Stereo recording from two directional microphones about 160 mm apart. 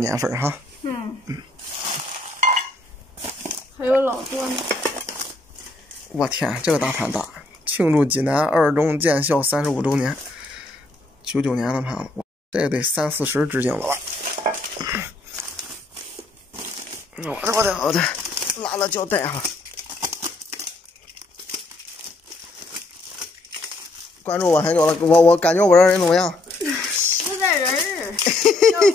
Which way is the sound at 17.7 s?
5° left (ahead or behind).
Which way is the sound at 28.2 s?
5° left (ahead or behind).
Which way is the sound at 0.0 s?
20° right (ahead or behind).